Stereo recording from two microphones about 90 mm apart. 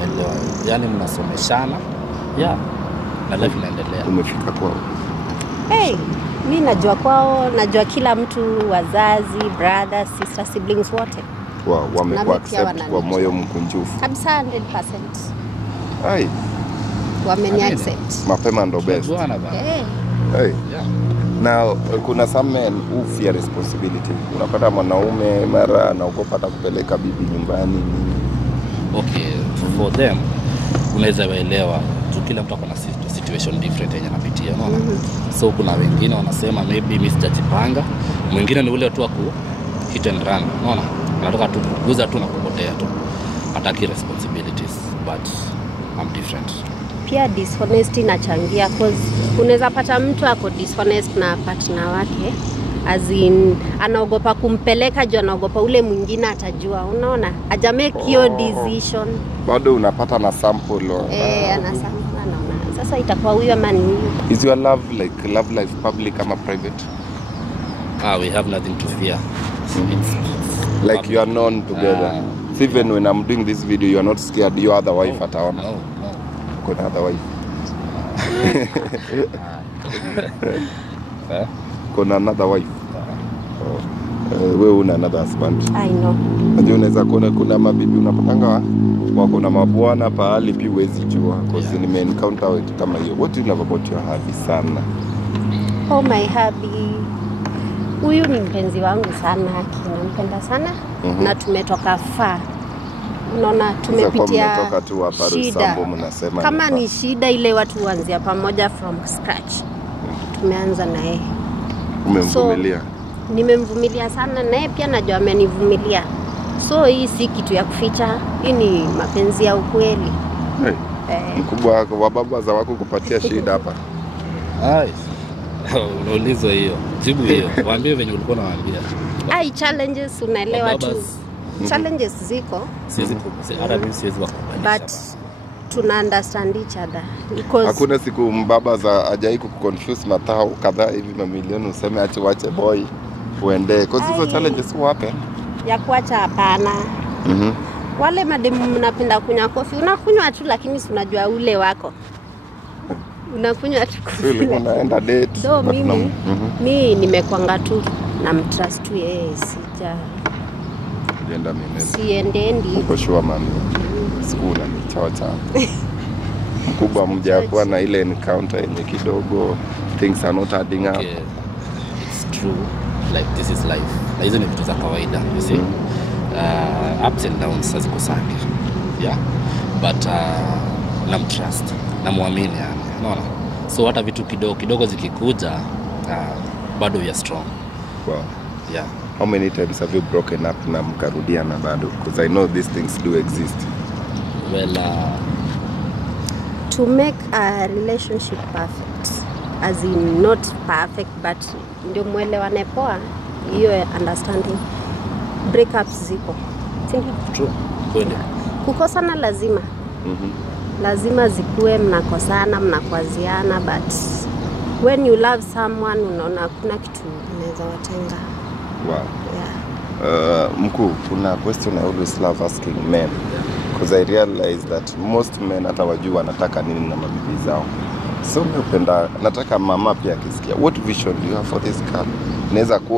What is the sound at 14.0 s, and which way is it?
Speech, 40° right (ahead or behind).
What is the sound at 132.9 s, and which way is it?
Speech, 30° left (ahead or behind).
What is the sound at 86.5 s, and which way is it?
Speech, 35° left (ahead or behind).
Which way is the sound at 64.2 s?
25° left (ahead or behind).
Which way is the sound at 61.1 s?
40° right (ahead or behind).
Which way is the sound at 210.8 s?
30° right (ahead or behind).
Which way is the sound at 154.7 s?
20° left (ahead or behind).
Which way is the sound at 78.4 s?
25° left (ahead or behind).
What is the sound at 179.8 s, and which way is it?
Speech, centre (ahead or behind).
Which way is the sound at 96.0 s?
30° right (ahead or behind).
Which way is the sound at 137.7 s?
10° left (ahead or behind).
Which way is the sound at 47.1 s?
30° right (ahead or behind).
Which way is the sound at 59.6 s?
25° left (ahead or behind).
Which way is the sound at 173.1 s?
35° right (ahead or behind).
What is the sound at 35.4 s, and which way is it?
Speech, 35° right (ahead or behind).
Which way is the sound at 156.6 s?
20° right (ahead or behind).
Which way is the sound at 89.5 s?
15° left (ahead or behind).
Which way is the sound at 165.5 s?
30° right (ahead or behind).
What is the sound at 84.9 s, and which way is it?
Speech, 50° left (ahead or behind).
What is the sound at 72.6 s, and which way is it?
Speech, 20° left (ahead or behind).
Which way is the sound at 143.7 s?
30° left (ahead or behind).